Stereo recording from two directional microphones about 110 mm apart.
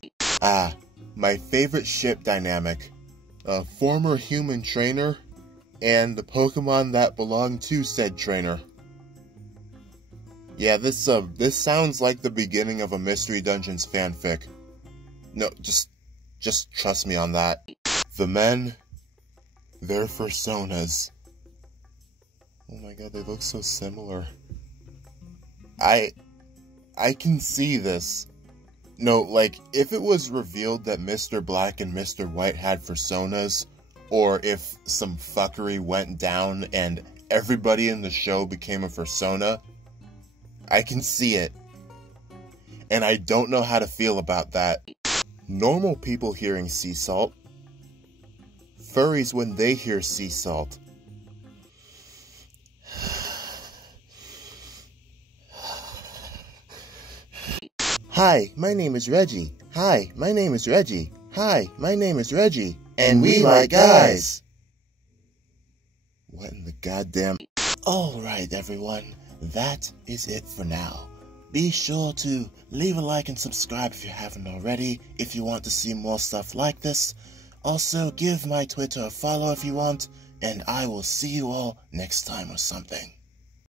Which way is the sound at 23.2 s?
30° right (ahead or behind).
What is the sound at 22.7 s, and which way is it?
Music, 35° right (ahead or behind).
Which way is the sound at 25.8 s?
30° right (ahead or behind).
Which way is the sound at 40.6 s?
30° right (ahead or behind).